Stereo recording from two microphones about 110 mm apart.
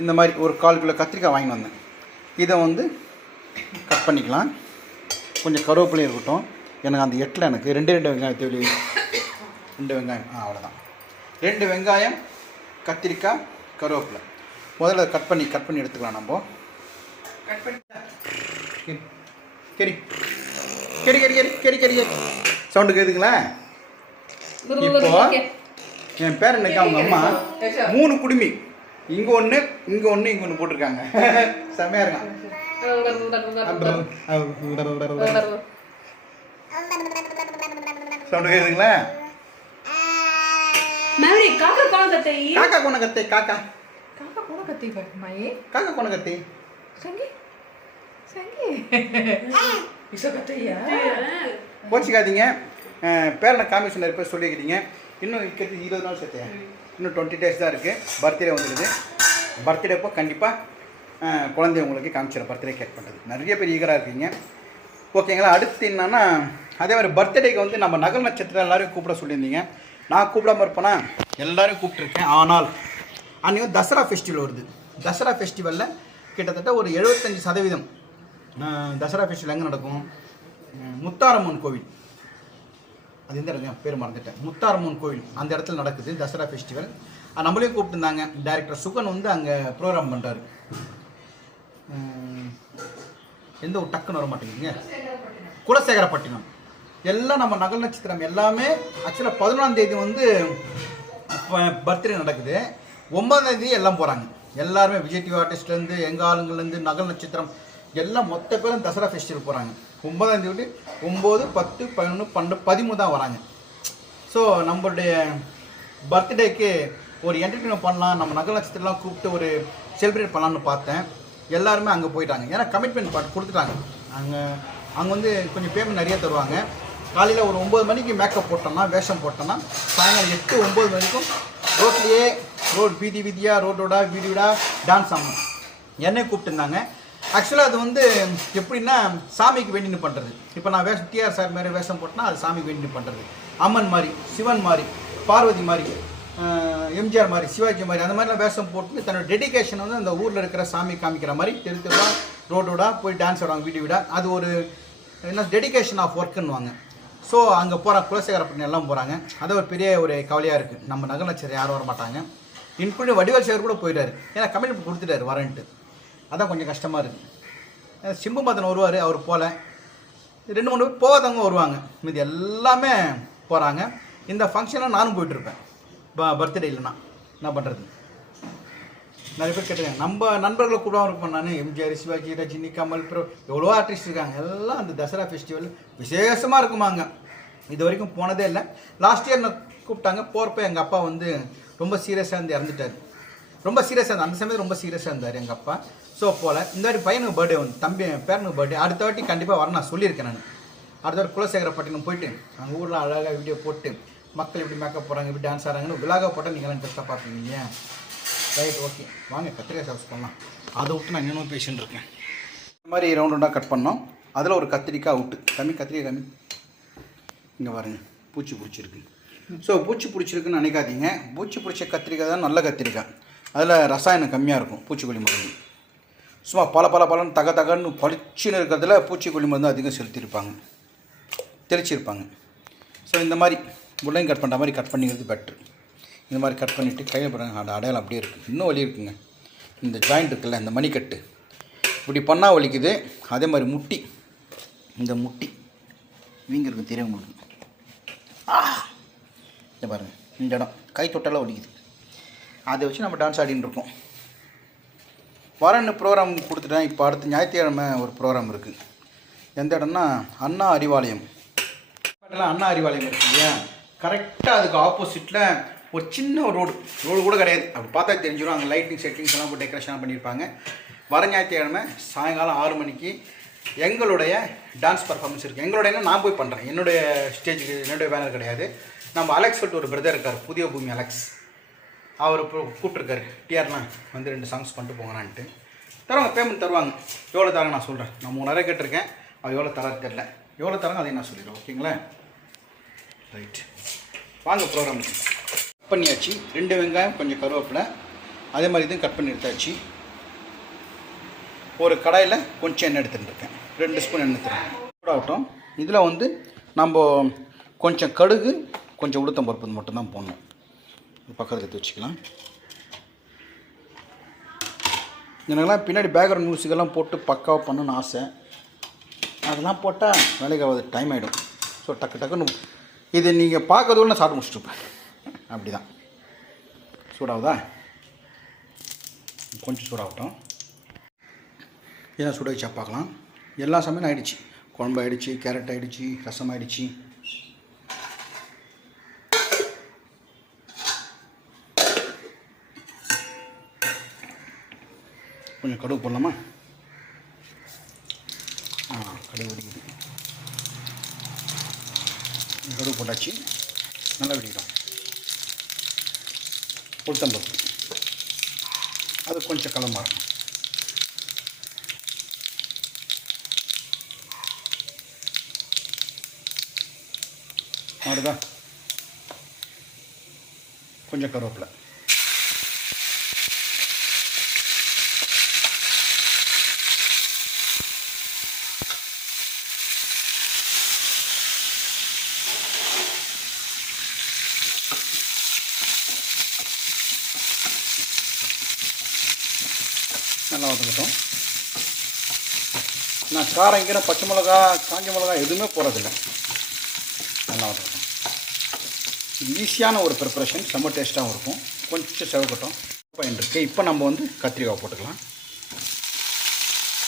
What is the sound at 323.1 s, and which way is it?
A man's voice, 25° left (ahead or behind).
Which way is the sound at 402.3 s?
Centre (ahead or behind).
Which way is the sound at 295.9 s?
5° right (ahead or behind).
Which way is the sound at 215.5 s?
Centre (ahead or behind).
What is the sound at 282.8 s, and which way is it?
Speech, 10° left (ahead or behind).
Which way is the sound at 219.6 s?
5° right (ahead or behind).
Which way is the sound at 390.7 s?
5° left (ahead or behind).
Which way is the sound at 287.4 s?
10° left (ahead or behind).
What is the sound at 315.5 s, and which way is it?
A man's voice, 30° left (ahead or behind).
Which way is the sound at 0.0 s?
20° left (ahead or behind).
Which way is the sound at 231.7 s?
Centre (ahead or behind).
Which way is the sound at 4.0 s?
10° left (ahead or behind).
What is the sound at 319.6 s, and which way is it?
Speech, 65° left (ahead or behind).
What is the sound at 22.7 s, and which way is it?
Speech, 30° left (ahead or behind).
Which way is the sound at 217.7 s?
5° right (ahead or behind).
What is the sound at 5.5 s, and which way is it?
Speech, 15° left (ahead or behind).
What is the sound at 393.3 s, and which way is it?
Speech, 5° left (ahead or behind).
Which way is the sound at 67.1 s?
Centre (ahead or behind).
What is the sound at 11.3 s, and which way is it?
A man's voice, 5° right (ahead or behind).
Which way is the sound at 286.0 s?
15° left (ahead or behind).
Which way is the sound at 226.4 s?
Centre (ahead or behind).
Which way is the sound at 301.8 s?
5° left (ahead or behind).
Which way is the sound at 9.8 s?
Centre (ahead or behind).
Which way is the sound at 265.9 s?
Centre (ahead or behind).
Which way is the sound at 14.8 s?
Centre (ahead or behind).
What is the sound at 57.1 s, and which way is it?
Speech, 20° left (ahead or behind).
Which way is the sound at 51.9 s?
30° left (ahead or behind).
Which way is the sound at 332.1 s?
Centre (ahead or behind).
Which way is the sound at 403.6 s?
15° left (ahead or behind).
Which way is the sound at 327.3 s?
15° left (ahead or behind).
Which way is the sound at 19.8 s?
60° left (ahead or behind).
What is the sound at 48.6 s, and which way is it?
Speech, 35° left (ahead or behind).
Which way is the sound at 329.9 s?
5° left (ahead or behind).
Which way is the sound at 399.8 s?
5° left (ahead or behind).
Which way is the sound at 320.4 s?
40° left (ahead or behind).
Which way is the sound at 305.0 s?
10° left (ahead or behind).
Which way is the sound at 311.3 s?
35° left (ahead or behind).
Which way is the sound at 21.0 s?
35° left (ahead or behind).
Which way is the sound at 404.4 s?
5° left (ahead or behind).